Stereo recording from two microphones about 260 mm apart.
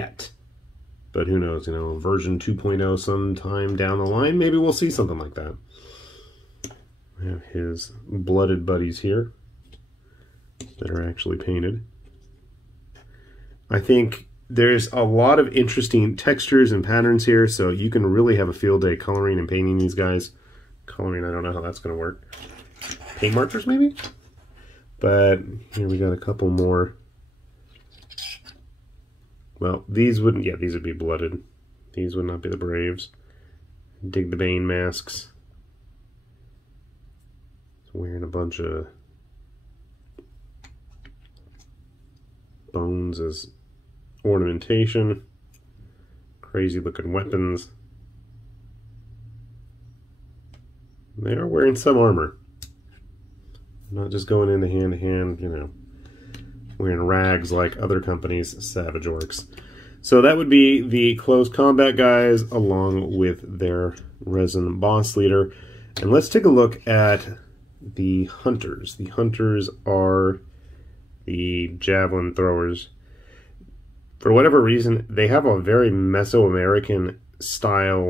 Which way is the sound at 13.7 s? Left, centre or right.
Centre.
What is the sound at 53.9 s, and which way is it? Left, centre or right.
Speech, centre.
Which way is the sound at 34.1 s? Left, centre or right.
Centre.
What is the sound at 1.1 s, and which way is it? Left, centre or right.
Speech, centre.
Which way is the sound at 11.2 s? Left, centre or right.
Centre.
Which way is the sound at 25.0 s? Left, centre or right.
Left.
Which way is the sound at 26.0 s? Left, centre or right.
Centre.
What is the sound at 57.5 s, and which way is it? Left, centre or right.
Speech, centre.